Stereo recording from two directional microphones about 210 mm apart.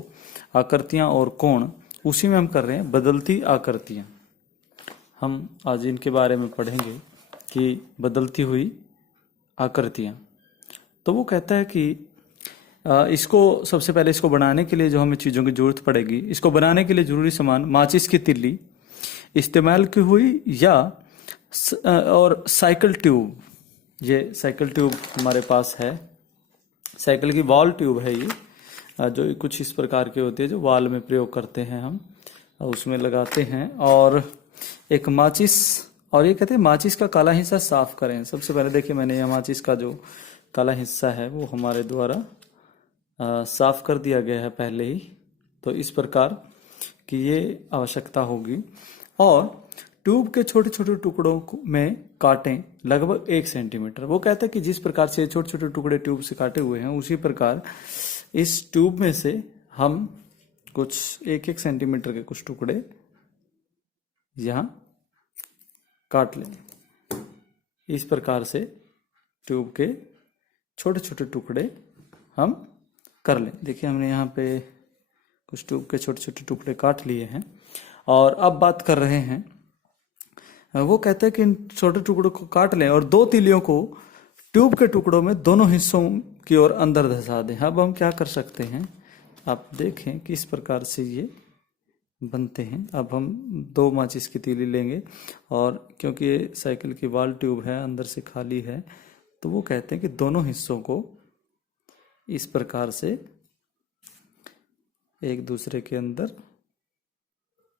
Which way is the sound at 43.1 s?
30° left (ahead or behind).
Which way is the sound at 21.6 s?
50° left (ahead or behind).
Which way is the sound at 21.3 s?
50° left (ahead or behind).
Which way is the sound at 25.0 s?
25° left (ahead or behind).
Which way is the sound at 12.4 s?
50° left (ahead or behind).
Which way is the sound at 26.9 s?
30° left (ahead or behind).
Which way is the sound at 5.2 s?
25° left (ahead or behind).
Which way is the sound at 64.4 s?
40° left (ahead or behind).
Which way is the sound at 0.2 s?
40° left (ahead or behind).